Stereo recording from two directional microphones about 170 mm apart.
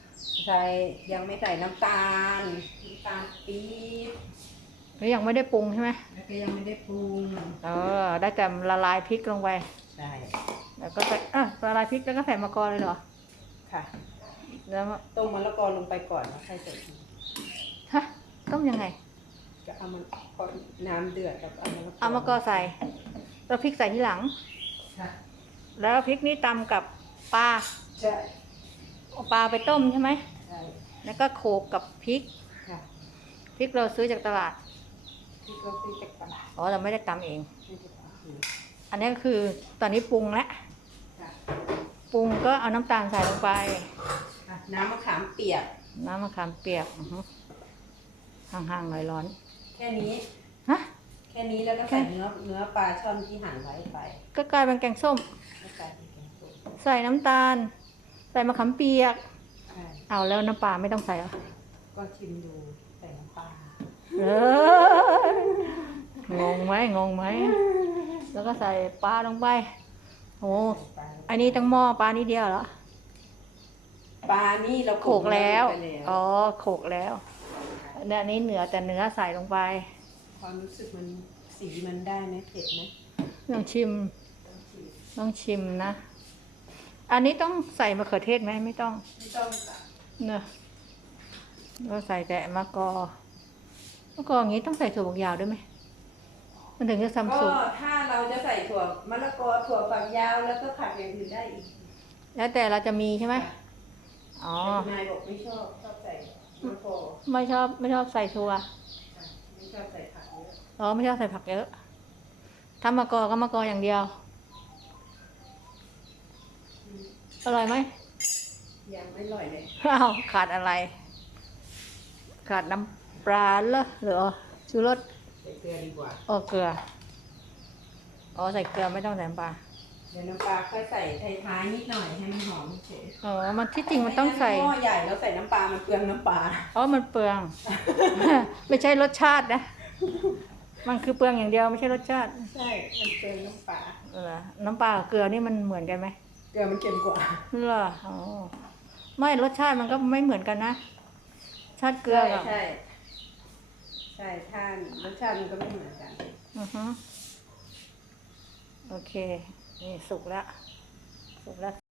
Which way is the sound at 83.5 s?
10° right (ahead or behind).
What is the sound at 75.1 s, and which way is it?
A woman's voice, 5° right (ahead or behind).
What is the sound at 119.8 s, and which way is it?
Speech, centre (ahead or behind).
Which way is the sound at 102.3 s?
5° right (ahead or behind).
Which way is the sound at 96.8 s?
Centre (ahead or behind).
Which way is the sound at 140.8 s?
10° right (ahead or behind).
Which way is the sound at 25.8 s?
10° right (ahead or behind).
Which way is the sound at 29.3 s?
10° right (ahead or behind).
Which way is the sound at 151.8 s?
10° right (ahead or behind).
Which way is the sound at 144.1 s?
10° right (ahead or behind).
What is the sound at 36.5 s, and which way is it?
A woman's voice, 5° right (ahead or behind).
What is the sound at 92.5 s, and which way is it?
A woman's voice, 5° right (ahead or behind).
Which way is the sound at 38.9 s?
10° right (ahead or behind).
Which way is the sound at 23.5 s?
5° right (ahead or behind).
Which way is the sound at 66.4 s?
10° right (ahead or behind).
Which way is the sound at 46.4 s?
5° right (ahead or behind).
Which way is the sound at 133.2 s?
Centre (ahead or behind).